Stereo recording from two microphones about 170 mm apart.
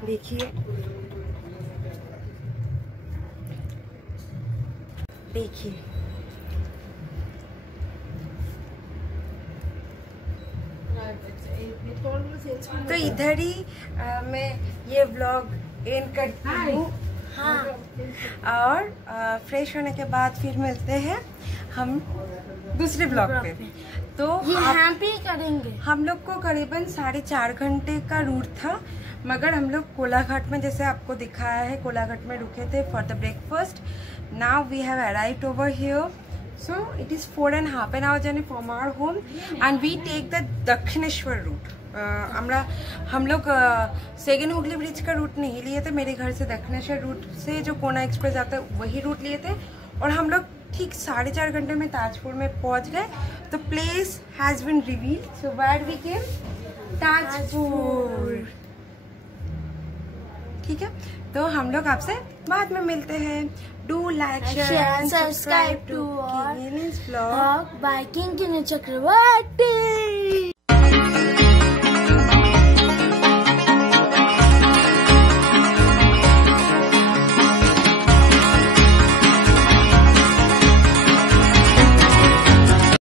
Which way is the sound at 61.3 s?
Centre (ahead or behind).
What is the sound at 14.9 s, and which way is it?
Speech, 10° left (ahead or behind).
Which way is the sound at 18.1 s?
10° left (ahead or behind).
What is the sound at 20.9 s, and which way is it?
Speech, centre (ahead or behind).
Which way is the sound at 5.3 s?
10° left (ahead or behind).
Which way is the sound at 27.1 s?
Centre (ahead or behind).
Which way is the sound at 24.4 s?
15° right (ahead or behind).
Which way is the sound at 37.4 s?
Centre (ahead or behind).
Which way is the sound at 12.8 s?
Centre (ahead or behind).